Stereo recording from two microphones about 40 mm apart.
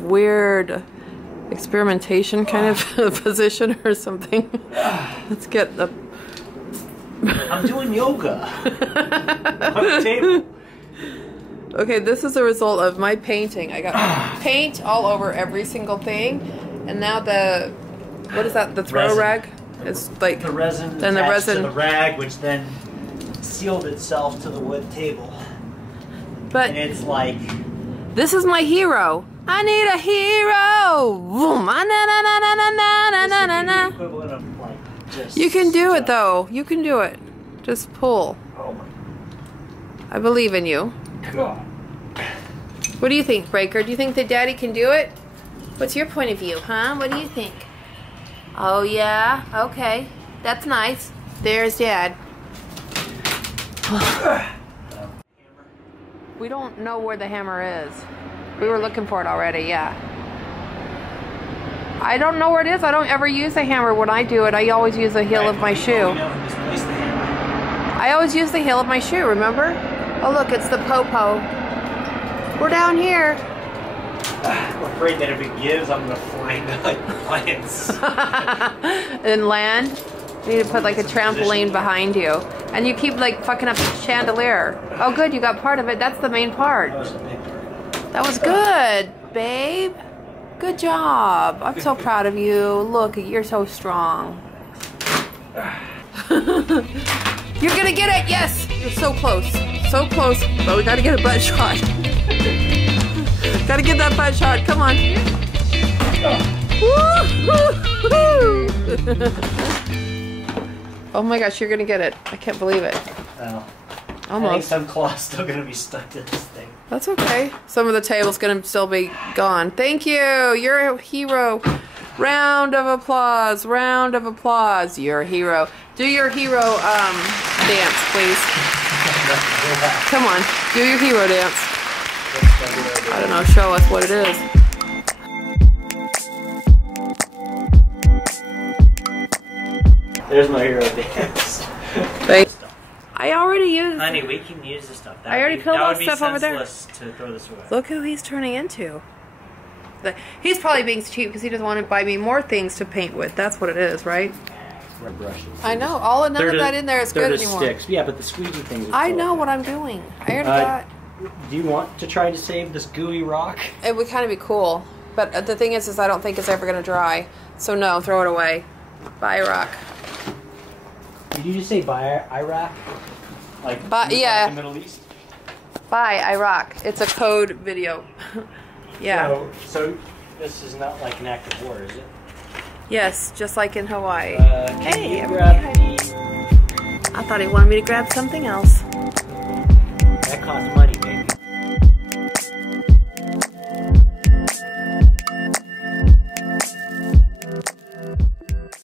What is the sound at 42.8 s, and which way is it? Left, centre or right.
Speech, centre.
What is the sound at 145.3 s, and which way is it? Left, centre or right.
A woman's voice, left.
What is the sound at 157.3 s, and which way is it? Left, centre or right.
Speech, right.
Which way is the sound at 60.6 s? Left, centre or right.
Centre.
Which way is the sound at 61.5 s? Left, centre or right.
Left.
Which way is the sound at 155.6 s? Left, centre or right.
Centre.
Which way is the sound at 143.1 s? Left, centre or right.
Left.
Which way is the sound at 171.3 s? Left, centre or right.
Left.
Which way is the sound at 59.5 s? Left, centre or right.
Centre.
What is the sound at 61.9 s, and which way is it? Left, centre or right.
A man's voice, centre.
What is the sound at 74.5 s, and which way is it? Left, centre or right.
Speech, centre.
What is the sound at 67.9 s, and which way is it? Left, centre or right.
A woman's voice, centre.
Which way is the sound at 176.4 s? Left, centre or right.
Right.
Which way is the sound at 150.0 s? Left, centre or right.
Centre.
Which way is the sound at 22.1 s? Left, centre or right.
Centre.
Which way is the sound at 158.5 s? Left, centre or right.
Centre.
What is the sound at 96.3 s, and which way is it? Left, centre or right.
Speech, centre.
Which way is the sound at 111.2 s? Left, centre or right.
Centre.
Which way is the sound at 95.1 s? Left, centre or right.
Centre.